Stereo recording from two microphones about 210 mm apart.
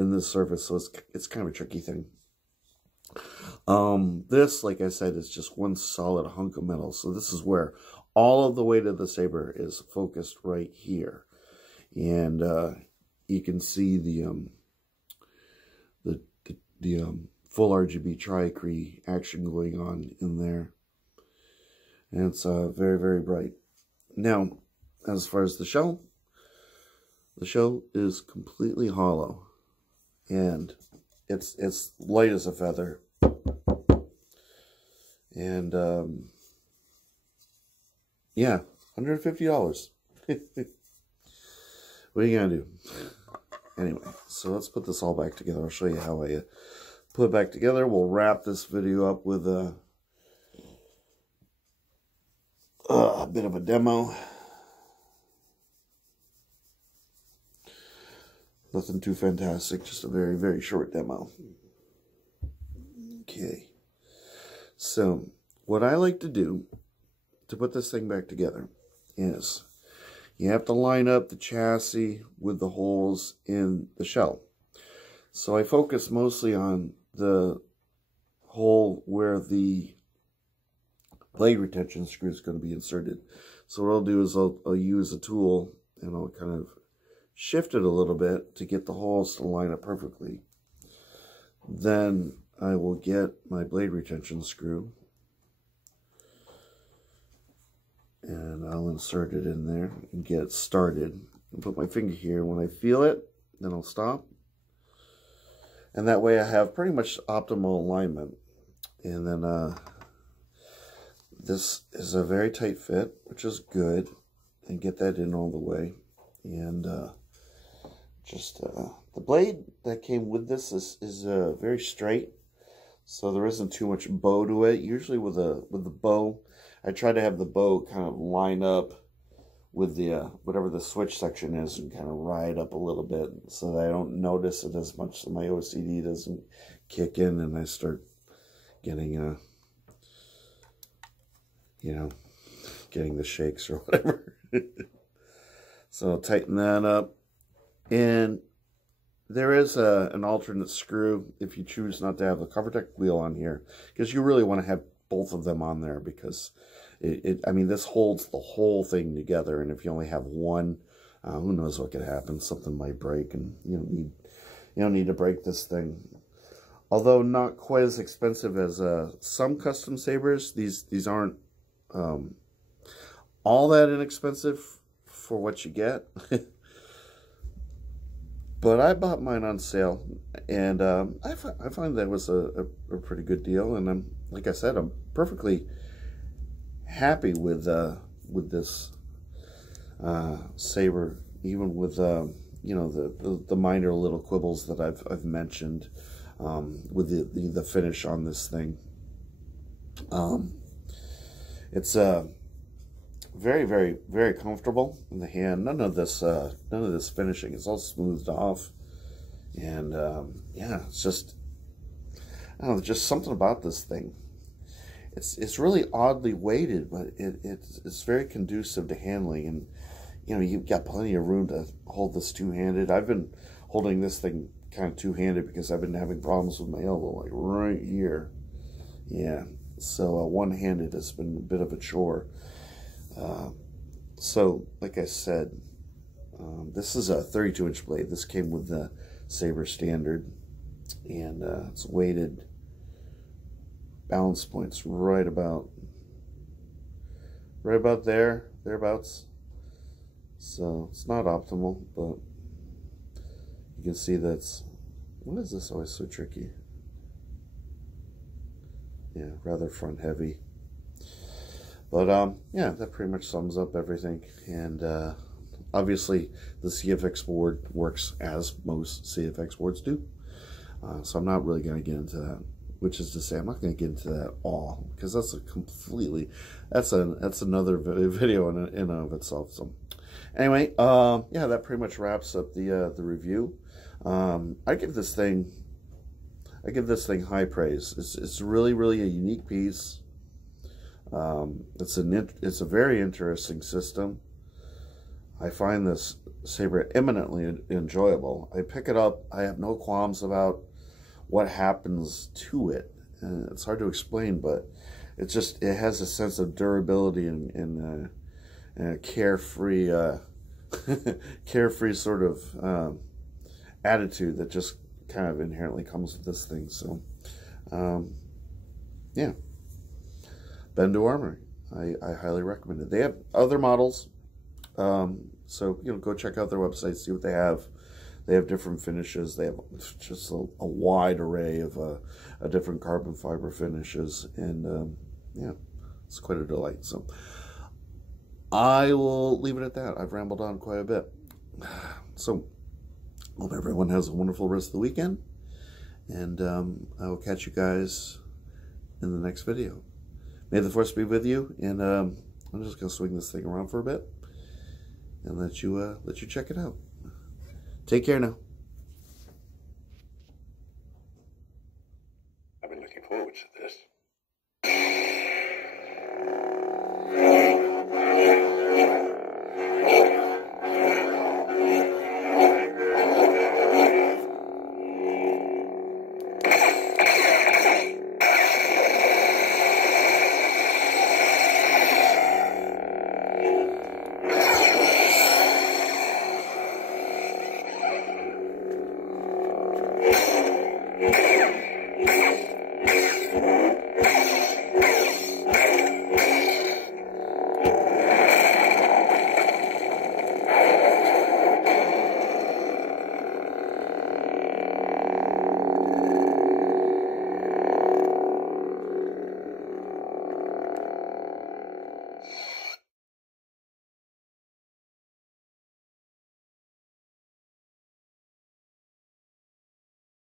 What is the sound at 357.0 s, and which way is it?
Chicken, 5° right (ahead or behind).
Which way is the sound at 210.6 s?
Centre (ahead or behind).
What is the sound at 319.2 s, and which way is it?
Speech, centre (ahead or behind).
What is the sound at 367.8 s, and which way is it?
Music, 25° left (ahead or behind).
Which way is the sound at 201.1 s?
Centre (ahead or behind).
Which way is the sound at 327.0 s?
Centre (ahead or behind).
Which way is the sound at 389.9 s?
35° left (ahead or behind).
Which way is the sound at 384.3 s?
15° left (ahead or behind).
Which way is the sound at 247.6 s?
5° right (ahead or behind).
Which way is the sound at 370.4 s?
15° left (ahead or behind).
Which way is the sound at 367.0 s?
35° left (ahead or behind).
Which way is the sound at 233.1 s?
Centre (ahead or behind).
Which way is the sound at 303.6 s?
Centre (ahead or behind).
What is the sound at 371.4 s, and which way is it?
Music, 25° left (ahead or behind).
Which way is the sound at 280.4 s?
Centre (ahead or behind).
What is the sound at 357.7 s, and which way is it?
Speech, centre (ahead or behind).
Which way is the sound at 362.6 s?
35° left (ahead or behind).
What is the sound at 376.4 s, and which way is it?
Music, 35° left (ahead or behind).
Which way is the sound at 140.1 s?
Centre (ahead or behind).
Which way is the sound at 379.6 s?
35° left (ahead or behind).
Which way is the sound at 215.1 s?
Centre (ahead or behind).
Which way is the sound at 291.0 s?
Centre (ahead or behind).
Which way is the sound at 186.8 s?
Centre (ahead or behind).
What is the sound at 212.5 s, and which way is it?
Speech, centre (ahead or behind).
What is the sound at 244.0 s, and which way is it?
Speech, centre (ahead or behind).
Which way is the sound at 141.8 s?
Centre (ahead or behind).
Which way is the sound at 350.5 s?
Centre (ahead or behind).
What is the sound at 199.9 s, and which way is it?
Speech, centre (ahead or behind).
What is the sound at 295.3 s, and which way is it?
Speech, 5° right (ahead or behind).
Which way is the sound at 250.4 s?
5° right (ahead or behind).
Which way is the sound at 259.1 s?
5° right (ahead or behind).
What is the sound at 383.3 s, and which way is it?
Frog, 40° left (ahead or behind).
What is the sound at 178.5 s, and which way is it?
Speech, centre (ahead or behind).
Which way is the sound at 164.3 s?
15° right (ahead or behind).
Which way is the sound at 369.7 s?
30° left (ahead or behind).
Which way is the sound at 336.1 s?
Centre (ahead or behind).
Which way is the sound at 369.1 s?
Centre (ahead or behind).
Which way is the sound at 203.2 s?
Centre (ahead or behind).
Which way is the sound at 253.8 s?
Centre (ahead or behind).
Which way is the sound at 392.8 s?
40° left (ahead or behind).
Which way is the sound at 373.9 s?
30° left (ahead or behind).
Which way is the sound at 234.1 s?
Centre (ahead or behind).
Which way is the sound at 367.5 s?
30° left (ahead or behind).